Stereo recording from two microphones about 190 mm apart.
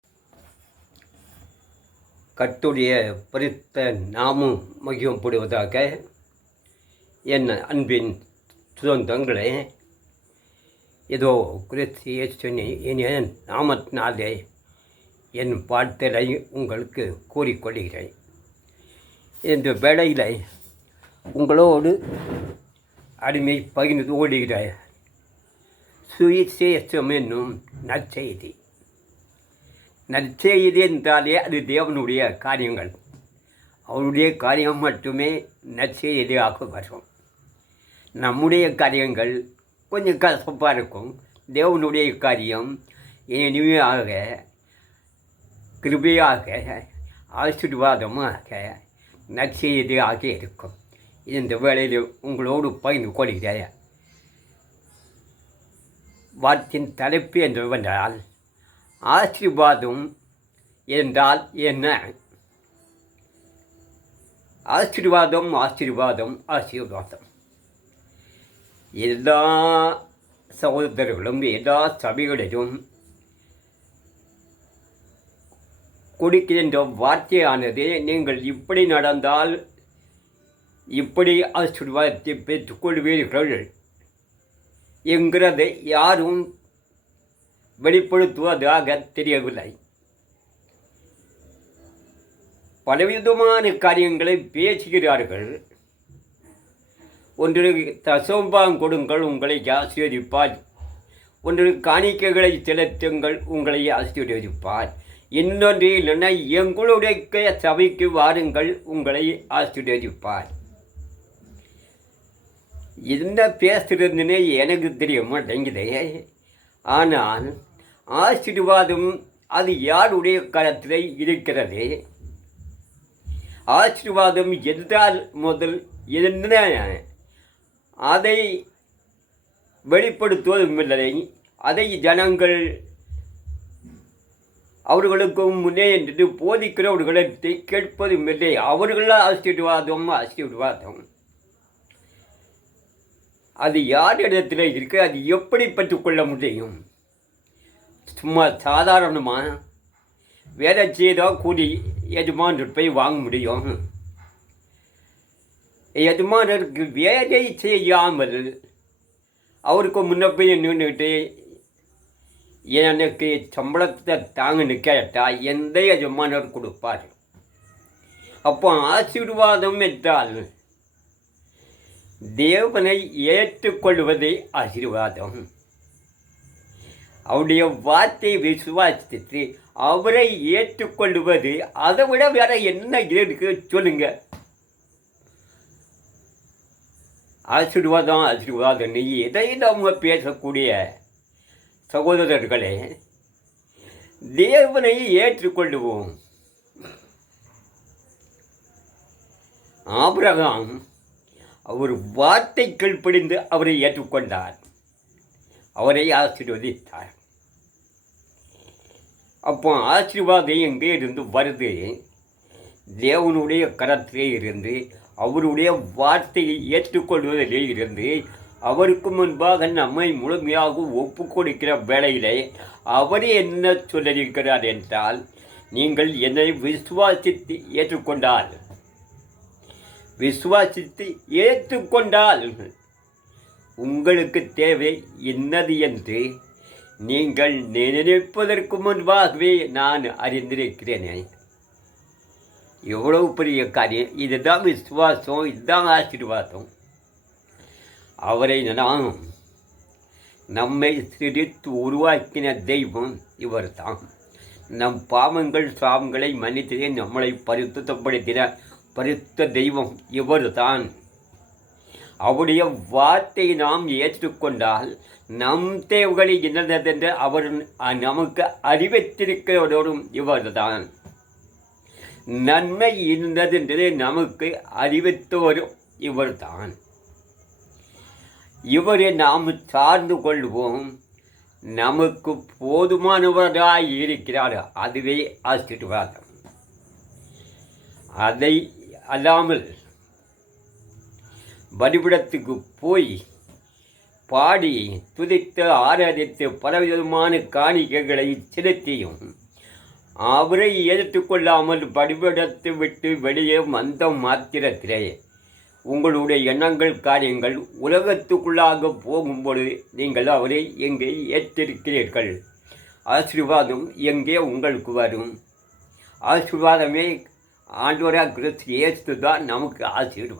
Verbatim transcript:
கர்த்தருடைய பரிசுத்த நாமம் மகிமைப்படுவதாக. என் அன்பின் சுதந்திரங்களே, ஏதோ கிறிஸ்து இயேசுவின் இனிய நாமத்தினாலே என் வாழ்த்தலை உங்களுக்கு கூறிக்கொள்கிறேன். இந்த வேளையில் உங்களோடு அடிமை பகிர்ந்து ஓடுகிற சுவிசேஷம் என்னும் நற்செய்தி. நற்செய்தி என்றாலே அது தேவனுடைய காரியங்கள், அவருடைய காரியம் மட்டுமே நற்செய்தியாக வரும். நம்முடைய காரியங்கள் கொஞ்சம் கசப்பாக இருக்கும். தேவனுடைய காரியம் இனிமையாக, கிருபையாக, ஆசீர்வாதமாக நற்செய்தியாக இருக்கும். இந்த வேளையில் உங்களோடு பகிர்ந்து கொள்கிறேன். வார்த்தையின் தலைப்பு என்றால் ஆசீர்வாதம் என்றால் என்ன? ஆசீர்வாதம் ஆசீர்வாதம் ஆசீர்வாதம் எல்லா சகோதரர்களும் எல்லா சபைகளிலும் கொடுக்கின்ற வார்த்தையானது, நீங்கள் இப்படி நடந்தால் இப்படி ஆசீர்வாதத்தை பெற்றுக்கொள்வீர்கள் என்கிறதை யாரும் வெளிப்படுத்துவதாக தெரியவில்லை. பலவிதமான காரியங்களை பேசுகிறார்கள். ஒன்று தசோபாகம் கொடுங்கள், உங்களை ஆசீர்வதிப்பார். ஒன்று காணிக்கைகளை செலுத்துங்கள், உங்களை ஆசீர்வதிப்பார். இன்னொன்று இல்லைன்னா எங்களுடைய சபைக்கு வாருங்கள், உங்களை ஆசீர்வதிப்பார். என்ன பேசுகிறதுன்னு எனக்கு தெரிய மாட்டேங்குது. ஆனால் ஆசீர்வாதம் அது யாருடைய கரத்தில் இருக்கிறது? ஆசீர்வாதம் என்றால் முதல் என்ன அதை வெளிப்படுத்துவதும் இல்லை. அதை ஜனங்கள் அவர்களுக்கு முன்னே என்று போதிக்கிறவர்களை கேட்பதும் இல்லை. அவர்கள் ஆசீர்வாதம் ஆசீர்வாதம் அது யார் இடத்துல இருக்கு? அது எப்படி பெற்றுக்கொள்ள முடியும்? சும்மா சாதாரணமாக வேலை செய்தால் கூடி எஜமானர் போய் வாங்க முடியும். எஜமானருக்கு வேலை செய்யாமல் அவருக்கு முன்ன போய் நின்றுட்டு எனக்கு சம்பளத்தை தாங்கன்னு கேட்டால் எந்த எஜமானர் கொடுப்பார்? அப்போ ஆசீர்வாதம் என்றால் தேவனை ஏற்றுக்கொள்வதே ஆசீர்வாதம். அவருடைய வார்த்தையை விசுவாசித்து அவரை ஏற்றுக்கொள்வது அதை விட வேற என்ன இருக்கு சொல்லுங்க? ஆசீர்வாதம் ஆசீர்வாதம் நீ எதை அவங்க பேசக்கூடிய சகோதரர்களே, தேவனை ஏற்றுக்கொள்ளுவோம். ஆபிரகாம் அவர் வார்த்தைக்குள் பிடிந்து அவரை ஏற்றுக்கொண்டார், அவரை ஆசீர்வதித்தார். அப்போ ஆசீர்வாதம் எங்கே இருந்து வருது? தேவனுடைய கரத்திலே இருந்து, அவருடைய வார்த்தையை ஏற்றுக்கொள்வதிலே இருந்து, அவருக்கு முன்பாக நம்மை முழுமையாக ஒப்பு கொடுக்கிற வேளையிலே அவரே என்ன சொல்லியிருக்கிறார் என்றால், நீங்கள் என்னை விசுவாசித்து ஏற்றுக்கொண்டால் விசுவாசித்து ஏற்றுக்கொண்டால் உங்களுக்கு தேவை என்னது என்று நீங்கள் நினைப்பதற்கு முன்பாகவே நான் அறிந்திருக்கிறேனே. எவ்வளவு பெரிய காரியம்! இதுதான் விசுவாசம், இதுதான் ஆசீர்வாதம். அவரை நாம் நம்மை சிரித்து உருவாக்கின தெய்வம் இவர் தான். நம் பாவங்கள் சாபங்களை மன்னித்ததே நம்மளை பரிசுத்தப்படுத்தின பரிசுத்த தெய்வம் இவர் தான். அவருடைய வார்த்தை நாம் ஏற்றுக்கொண்டால் நம் தேவைகளை என்னதென்று அவர் நமக்கு அறிவித்திருக்கிறவரோடும் இவர் தான். நன்மை என்னதென்றதை நமக்கு அறிவித்தவரும் இவர் தான். இவரை நாம் சார்ந்து கொள்வோம். நமக்கு போதுமானவராய் இருக்கிறார், அதுவே ஆசீர்வாதம். அதை அல்லாமல் பலிபீடத்துக்கு போய் பாடி துதித்து ஆராதித்து பலவிதமான காணிக்கைகளை செலுத்தியும் அவரை ஏற்றுக்கொள்ளாமல் பலிபீடத்தை விட்டு வெளியே வந்த மாத்திரத்திலே உங்களுடைய எண்ணங்கள் காரியங்கள் உலகத்துக்குள்ளாக போகும்பொழுது நீங்கள் அவரை எங்கே ஏற்றிருக்கிறீர்கள்? ஆசீர்வாதம் எங்கே உங்களுக்கு வரும்? ஆசீர்வாதமே ஆண்டவராக கிறிஸ்து இயேசு தான் நமக்கு ஆசீர்வாதம்.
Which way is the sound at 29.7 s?
10° left (ahead or behind).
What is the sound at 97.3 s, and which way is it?
Speech, 10° left (ahead or behind).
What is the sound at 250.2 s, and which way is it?
A man's voice, 10° left (ahead or behind).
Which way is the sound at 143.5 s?
10° left (ahead or behind).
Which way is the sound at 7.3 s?
5° left (ahead or behind).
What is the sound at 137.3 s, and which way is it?
A man's voice, 10° left (ahead or behind).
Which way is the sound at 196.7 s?
10° left (ahead or behind).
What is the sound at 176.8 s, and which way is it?
Speech, 10° left (ahead or behind).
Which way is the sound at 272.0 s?
10° left (ahead or behind).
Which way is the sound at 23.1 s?
10° left (ahead or behind).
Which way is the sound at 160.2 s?
10° left (ahead or behind).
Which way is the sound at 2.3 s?
5° left (ahead or behind).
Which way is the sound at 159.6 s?
10° left (ahead or behind).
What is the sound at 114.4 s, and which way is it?
Speech, 10° left (ahead or behind).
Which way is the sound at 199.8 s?
10° left (ahead or behind).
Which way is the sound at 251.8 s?
10° left (ahead or behind).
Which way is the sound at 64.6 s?
10° left (ahead or behind).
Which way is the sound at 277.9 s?
10° left (ahead or behind).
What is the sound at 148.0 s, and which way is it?
A man's voice, 10° left (ahead or behind).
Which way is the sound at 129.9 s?
10° left (ahead or behind).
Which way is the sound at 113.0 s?
10° left (ahead or behind).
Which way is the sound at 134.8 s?
10° left (ahead or behind).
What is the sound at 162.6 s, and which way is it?
Speech, 10° left (ahead or behind).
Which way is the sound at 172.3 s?
10° left (ahead or behind).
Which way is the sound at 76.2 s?
10° left (ahead or behind).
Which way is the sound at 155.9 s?
10° left (ahead or behind).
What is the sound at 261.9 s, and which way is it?
Speech, 10° left (ahead or behind).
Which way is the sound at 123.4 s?
10° left (ahead or behind).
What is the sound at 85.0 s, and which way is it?
Speech, 10° left (ahead or behind).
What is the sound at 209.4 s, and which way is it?
Speech, 10° left (ahead or behind).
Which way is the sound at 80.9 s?
10° left (ahead or behind).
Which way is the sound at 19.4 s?
10° left (ahead or behind).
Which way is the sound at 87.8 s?
10° left (ahead or behind).